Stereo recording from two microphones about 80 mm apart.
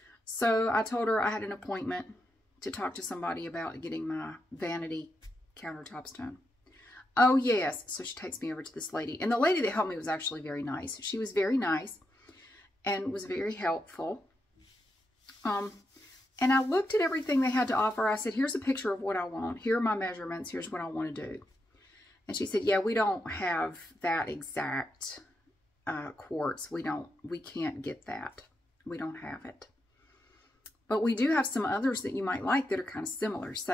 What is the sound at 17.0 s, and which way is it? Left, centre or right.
Speech, left.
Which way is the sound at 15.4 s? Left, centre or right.
Left.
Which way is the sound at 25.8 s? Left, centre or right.
Left.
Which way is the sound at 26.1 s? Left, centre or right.
Centre.